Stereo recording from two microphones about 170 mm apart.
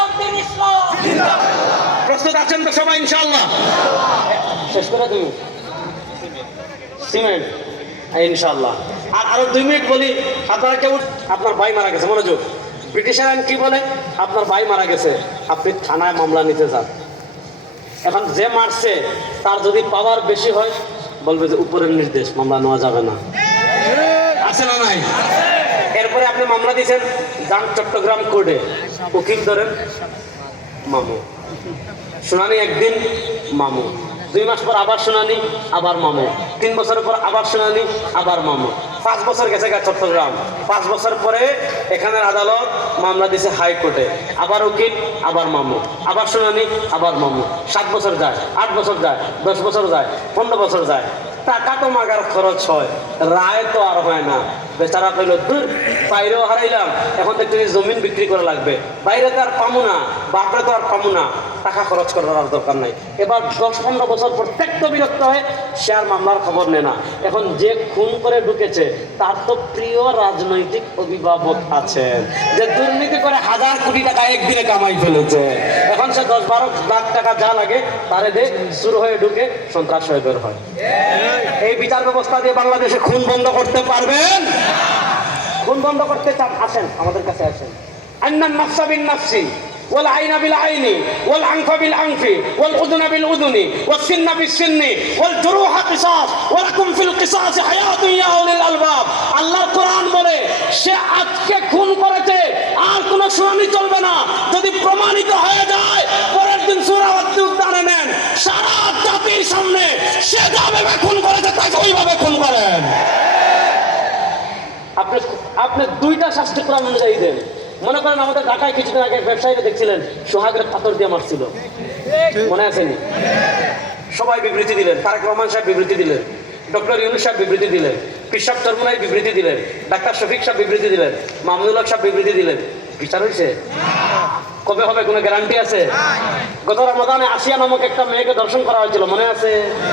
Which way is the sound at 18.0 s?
30° right (ahead or behind).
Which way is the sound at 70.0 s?
30° right (ahead or behind).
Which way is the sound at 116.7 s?
30° right (ahead or behind).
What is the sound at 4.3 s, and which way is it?
Speech, 35° right (ahead or behind).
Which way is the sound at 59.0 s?
25° right (ahead or behind).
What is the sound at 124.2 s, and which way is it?
A man's voice, 30° right (ahead or behind).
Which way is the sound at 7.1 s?
40° right (ahead or behind).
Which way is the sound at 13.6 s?
30° right (ahead or behind).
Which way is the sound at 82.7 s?
25° right (ahead or behind).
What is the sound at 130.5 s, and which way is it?
A man's voice, 40° right (ahead or behind).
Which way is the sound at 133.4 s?
45° right (ahead or behind).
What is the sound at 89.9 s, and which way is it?
A man's voice, 30° right (ahead or behind).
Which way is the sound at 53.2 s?
25° right (ahead or behind).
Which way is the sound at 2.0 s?
75° right (ahead or behind).